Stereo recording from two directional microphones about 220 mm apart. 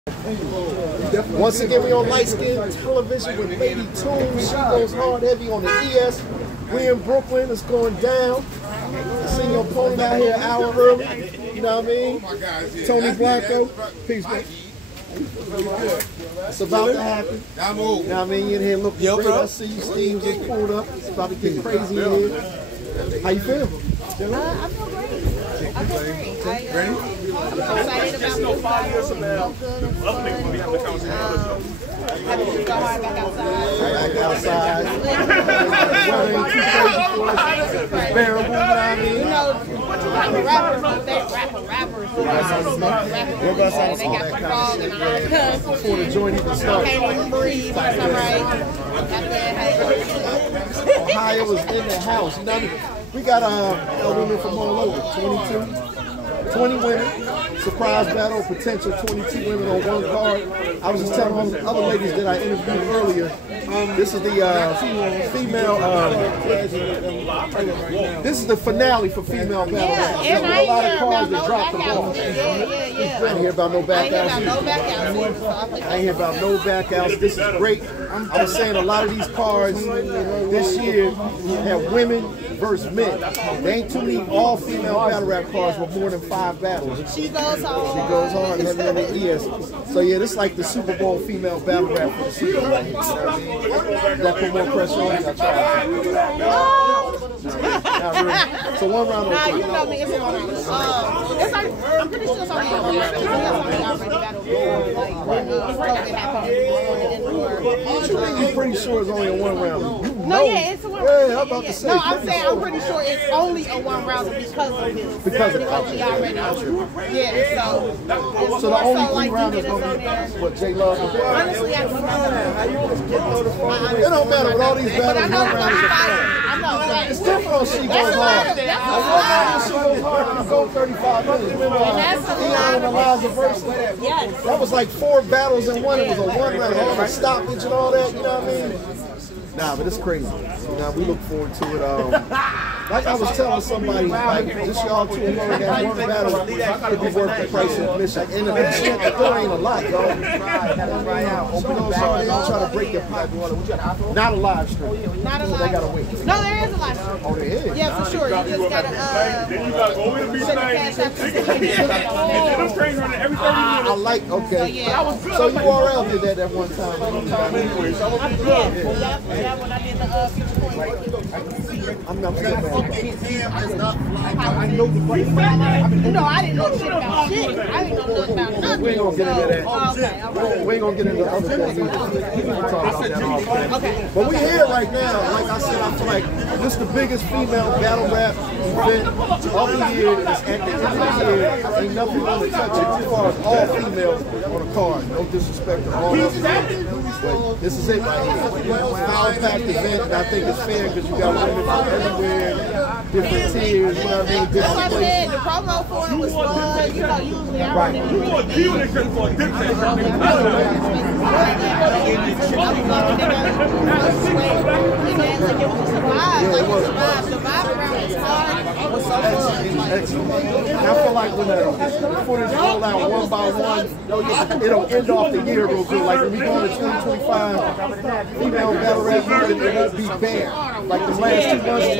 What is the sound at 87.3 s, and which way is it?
Speech, 5° right (ahead or behind).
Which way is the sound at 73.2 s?
20° left (ahead or behind).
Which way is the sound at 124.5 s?
5° right (ahead or behind).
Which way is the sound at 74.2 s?
5° right (ahead or behind).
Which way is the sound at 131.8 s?
10° right (ahead or behind).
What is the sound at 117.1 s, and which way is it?
Speech, 10° right (ahead or behind).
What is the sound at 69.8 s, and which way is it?
Speech, 10° right (ahead or behind).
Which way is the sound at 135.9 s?
5° right (ahead or behind).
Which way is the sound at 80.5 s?
10° left (ahead or behind).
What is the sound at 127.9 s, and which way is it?
Speech, 5° right (ahead or behind).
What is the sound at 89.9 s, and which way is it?
Speech, 20° left (ahead or behind).